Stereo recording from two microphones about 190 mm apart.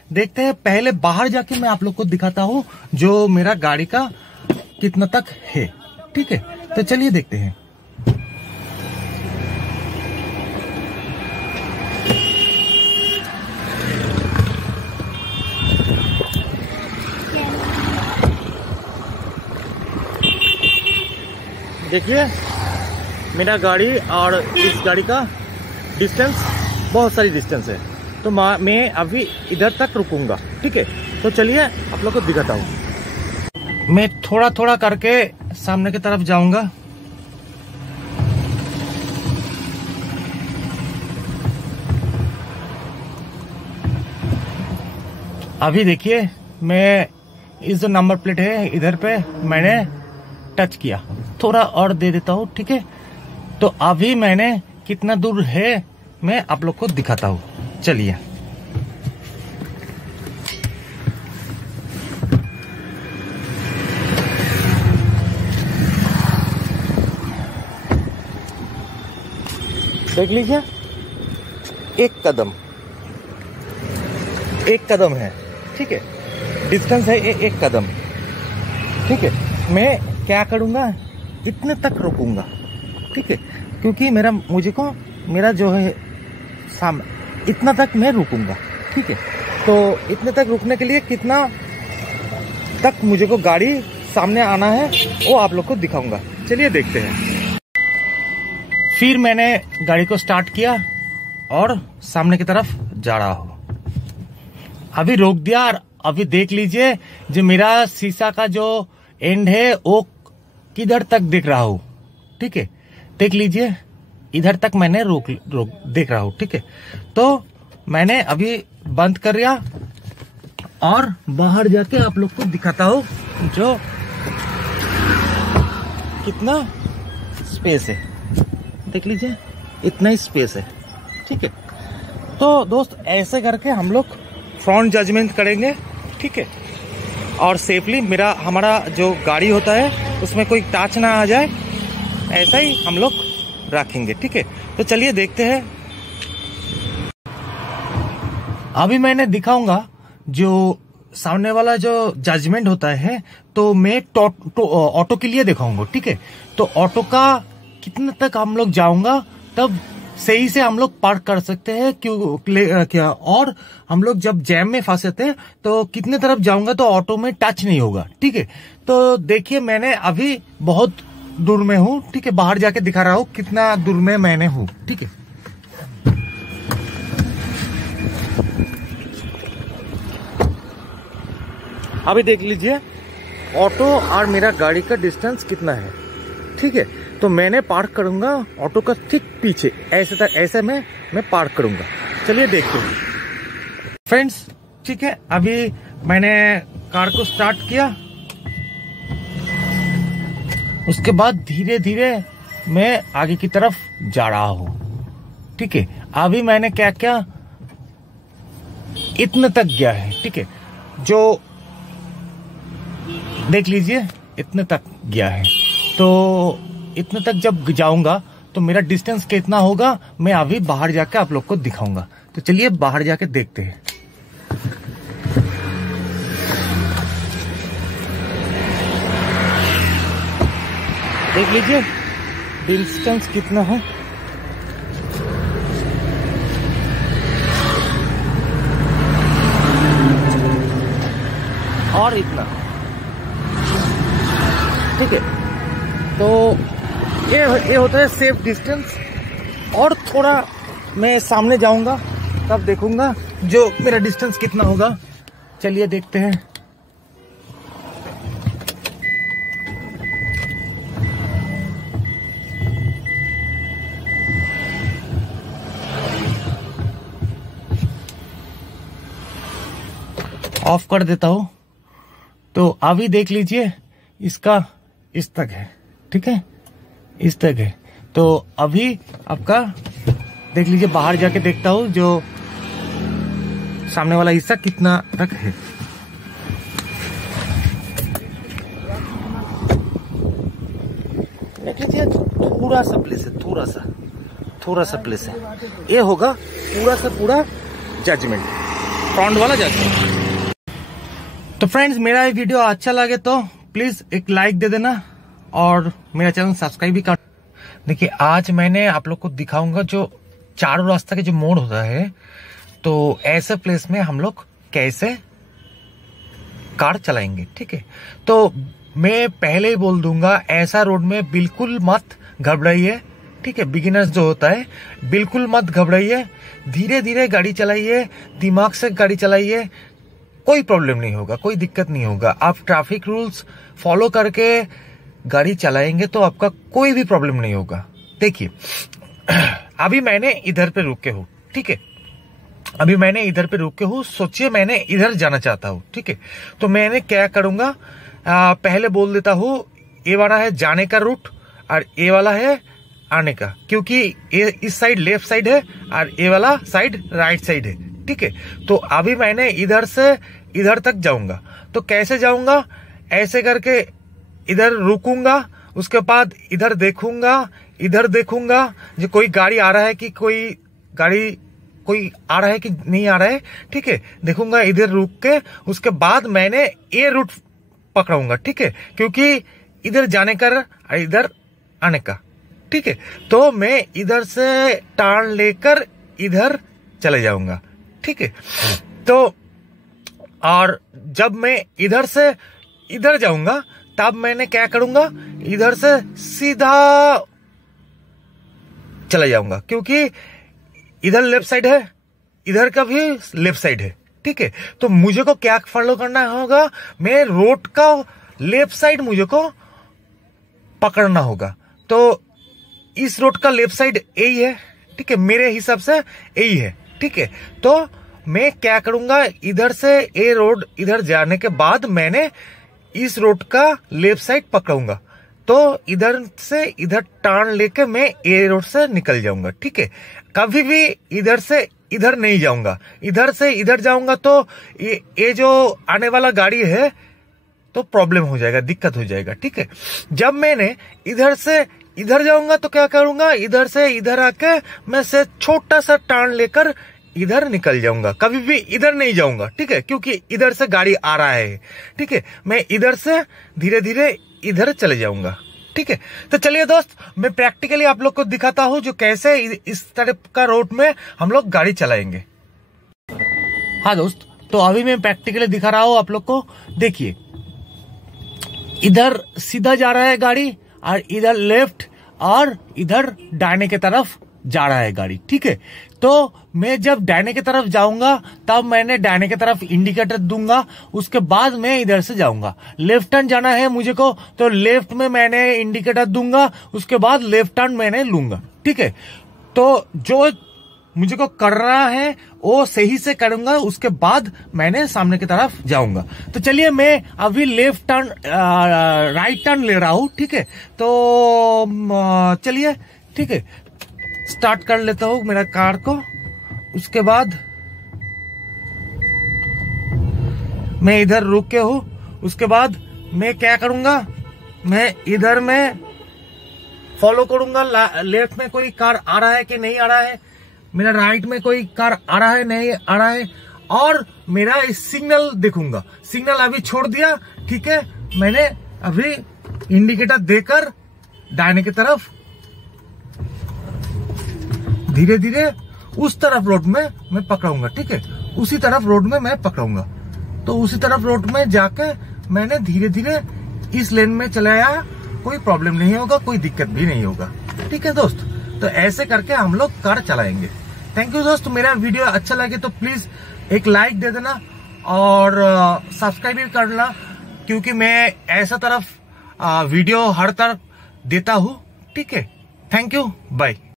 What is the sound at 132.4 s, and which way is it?
A man's voice, 25° right (ahead or behind).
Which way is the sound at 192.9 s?
55° left (ahead or behind).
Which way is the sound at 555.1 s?
15° right (ahead or behind).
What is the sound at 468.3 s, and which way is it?
Speech, centre (ahead or behind).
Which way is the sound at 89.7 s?
20° right (ahead or behind).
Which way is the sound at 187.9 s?
10° right (ahead or behind).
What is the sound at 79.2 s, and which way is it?
Speech, 15° right (ahead or behind).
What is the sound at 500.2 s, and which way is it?
Speech, centre (ahead or behind).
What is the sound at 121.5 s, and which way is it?
Speech, 50° left (ahead or behind).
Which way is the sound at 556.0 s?
Centre (ahead or behind).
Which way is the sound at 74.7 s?
15° right (ahead or behind).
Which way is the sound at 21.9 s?
25° right (ahead or behind).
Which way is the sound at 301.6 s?
Centre (ahead or behind).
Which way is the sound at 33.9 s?
Centre (ahead or behind).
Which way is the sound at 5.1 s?
15° left (ahead or behind).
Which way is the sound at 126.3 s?
30° right (ahead or behind).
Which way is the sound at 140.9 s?
5° right (ahead or behind).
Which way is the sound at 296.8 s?
15° right (ahead or behind).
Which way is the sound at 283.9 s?
10° right (ahead or behind).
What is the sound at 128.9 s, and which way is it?
Speech, 30° right (ahead or behind).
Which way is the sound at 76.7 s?
15° right (ahead or behind).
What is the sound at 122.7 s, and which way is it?
A man's voice, 15° right (ahead or behind).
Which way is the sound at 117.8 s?
Centre (ahead or behind).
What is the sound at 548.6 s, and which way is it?
Speech, 15° right (ahead or behind).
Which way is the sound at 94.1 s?
10° right (ahead or behind).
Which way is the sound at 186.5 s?
20° right (ahead or behind).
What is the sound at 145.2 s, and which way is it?
A man's voice, centre (ahead or behind).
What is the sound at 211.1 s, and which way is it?
Speech, 20° right (ahead or behind).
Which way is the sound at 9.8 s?
35° left (ahead or behind).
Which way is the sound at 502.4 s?
Centre (ahead or behind).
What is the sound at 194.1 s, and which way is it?
A man's voice, centre (ahead or behind).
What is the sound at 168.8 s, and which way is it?
Speech, 15° right (ahead or behind).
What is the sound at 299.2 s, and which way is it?
Speech, centre (ahead or behind).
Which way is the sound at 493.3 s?
Centre (ahead or behind).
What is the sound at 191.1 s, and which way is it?
Speech, 15° right (ahead or behind).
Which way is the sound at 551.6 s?
15° right (ahead or behind).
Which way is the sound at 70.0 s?
20° right (ahead or behind).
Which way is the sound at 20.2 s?
10° right (ahead or behind).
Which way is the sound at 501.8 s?
15° left (ahead or behind).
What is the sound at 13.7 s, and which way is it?
Vehicle, 35° left (ahead or behind).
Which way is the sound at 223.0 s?
15° right (ahead or behind).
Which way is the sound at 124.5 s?
55° left (ahead or behind).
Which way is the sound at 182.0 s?
25° right (ahead or behind).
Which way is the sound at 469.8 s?
5° left (ahead or behind).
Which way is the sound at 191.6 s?
65° right (ahead or behind).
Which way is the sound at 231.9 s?
60° left (ahead or behind).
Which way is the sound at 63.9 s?
55° left (ahead or behind).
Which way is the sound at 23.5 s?
25° right (ahead or behind).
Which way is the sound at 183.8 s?
20° right (ahead or behind).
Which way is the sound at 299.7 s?
35° right (ahead or behind).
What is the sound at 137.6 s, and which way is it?
A man's voice, 5° right (ahead or behind).